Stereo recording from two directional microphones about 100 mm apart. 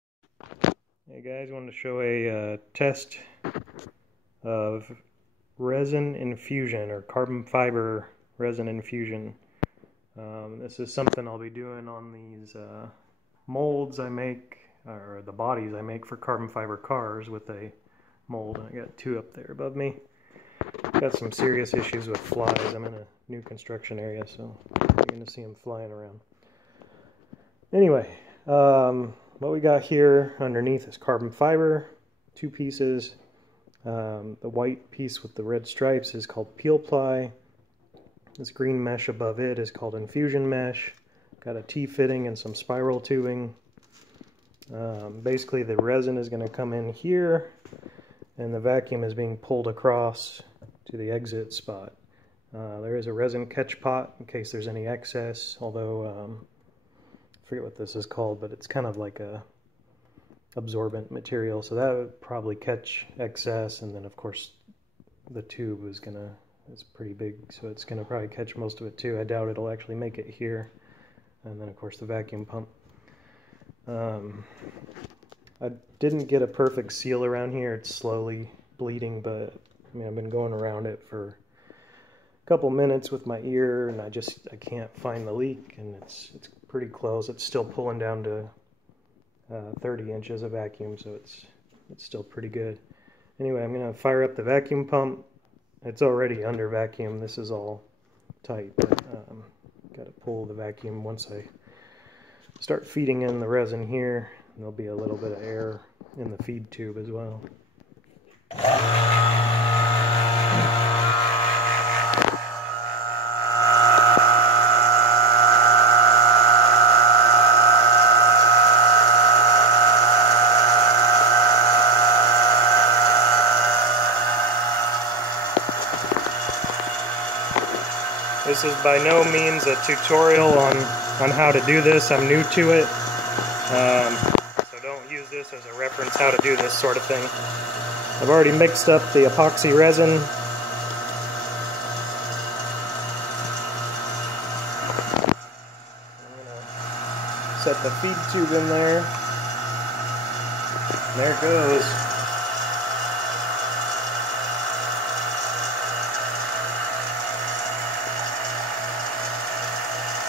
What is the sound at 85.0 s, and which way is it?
Speech, 15° right (ahead or behind).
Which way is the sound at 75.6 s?
35° right (ahead or behind).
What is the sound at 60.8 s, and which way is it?
Speech, 35° right (ahead or behind).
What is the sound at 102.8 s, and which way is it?
Speech, 30° right (ahead or behind).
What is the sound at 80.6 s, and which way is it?
Speech, 45° right (ahead or behind).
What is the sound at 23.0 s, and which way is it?
Speech, 35° right (ahead or behind).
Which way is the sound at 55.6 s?
45° right (ahead or behind).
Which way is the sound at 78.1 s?
35° right (ahead or behind).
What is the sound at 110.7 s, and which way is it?
Music, 60° left (ahead or behind).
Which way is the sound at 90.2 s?
25° right (ahead or behind).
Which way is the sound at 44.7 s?
30° right (ahead or behind).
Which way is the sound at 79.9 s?
75° right (ahead or behind).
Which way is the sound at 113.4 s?
35° left (ahead or behind).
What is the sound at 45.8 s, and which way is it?
Speech, 35° right (ahead or behind).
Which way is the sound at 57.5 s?
30° right (ahead or behind).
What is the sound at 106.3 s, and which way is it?
Speech, 20° right (ahead or behind).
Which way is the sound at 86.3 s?
20° right (ahead or behind).